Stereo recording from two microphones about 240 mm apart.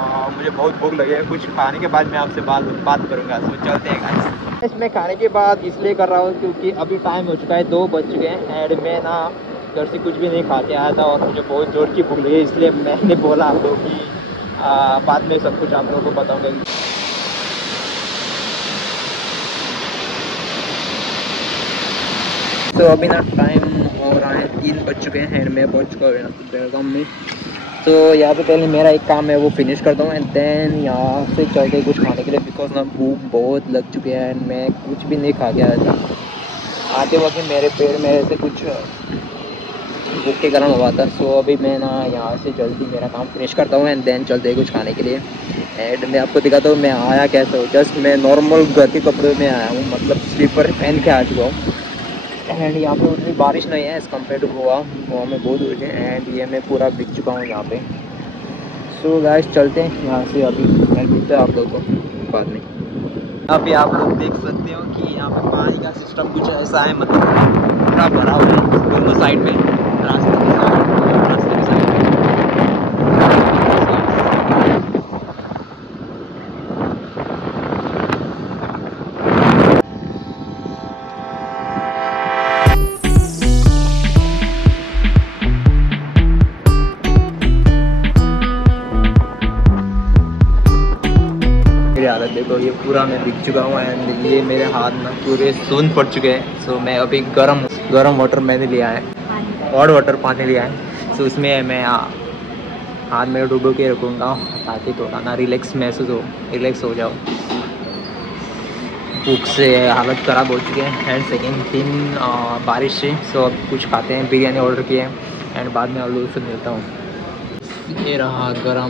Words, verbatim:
मुझे बहुत भूख लगी है, कुछ खाने के बाद मैं आपसे बात बात करूँगा। तो चलते हैं गाइस। इसमें खाने के बाद इसलिए कर रहा हूँ क्योंकि अभी टाइम हो चुका है, दो बज चुके हैं एंड मैं ना घर से कुछ भी नहीं खा के आया था और मुझे बहुत जोर की भूख लगी है, इसलिए मैंने बोला आप लोगों की बाद में सब कुछ आप लोगों को बताऊँगा। तो अभी ना टाइम हो रहा है तीन बज चुके हैं एंड मैं पहुँच चुका हूँ यहाँ पे बेलगाम में। तो यहाँ पे पहले मेरा एक काम है वो फिनिश करता हूँ एंड देन यहाँ से चलते कुछ खाने के लिए, बिकॉज ना भूख बहुत लग चुकी है एंड मैं कुछ भी नहीं खा के आया था। आते वक्त मेरे पेट में ऐसे कुछ भूख के गर्म हुआ था। सो अभी मैं ना यहाँ से जल्दी मेरा काम फिनिश करता हूँ एंड देन चलते कुछ खाने के लिए। एंड मैं आपको दिखाता हूँ मैं आया कैसे हो। जस्ट मैं नॉर्मल घर के कपड़े में आया हूँ, मतलब स्लीपर पहन के आ चुका हूँ। एंड यहाँ पे उतनी बारिश नहीं है as compare to Goa. Goa में बहुत हुई है एंड ये मैं पूरा भीग चुका हूँ यहाँ पे। सो so गाइस चलते हैं यहाँ से, अभी मैं मिलता है आप लोगों को बाद में। अभी आप लोग देख सकते हो कि यहाँ पे पानी का सिस्टम कुछ ऐसा है, मतलब पूरा भरा हुआ है दोनों साइड में, रास्ते के साइड रास्ते के साइड में। हालत देखो, ये पूरा मैं भीग चुका हूँ एंड ये मेरे हाथ में पूरे सून पड़ चुके हैं। सो मैं अभी गरम गरम वाटर मैंने लिया है, हॉट वाटर पानी लिया है। सो उसमें मैं हाथ में डूबो के रखूँगा ताकि थोड़ा ना रिलैक्स महसूस हो रिलैक्स हो जाओ। भूख से हालत ख़राब हो चुकी है एंड सेकेंड दिन बारिश से। सो अब कुछ खाते हैं, बिरयानी ऑर्डर किए हैं एंड बाद में आप लोगों से मिलता हूँ। ये रहा गरम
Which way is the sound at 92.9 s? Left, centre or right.
Centre.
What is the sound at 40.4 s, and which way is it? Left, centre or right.
Speech, centre.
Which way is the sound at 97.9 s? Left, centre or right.
Centre.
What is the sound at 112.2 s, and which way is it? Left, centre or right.
Speech, centre.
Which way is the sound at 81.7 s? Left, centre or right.
Centre.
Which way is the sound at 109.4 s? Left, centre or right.
Centre.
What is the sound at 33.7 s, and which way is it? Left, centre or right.
Speech, centre.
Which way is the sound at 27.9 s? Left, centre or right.
Centre.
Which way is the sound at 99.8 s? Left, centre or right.
Centre.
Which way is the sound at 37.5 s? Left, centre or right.
Centre.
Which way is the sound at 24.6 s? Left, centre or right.
Centre.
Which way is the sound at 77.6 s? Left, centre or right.
Centre.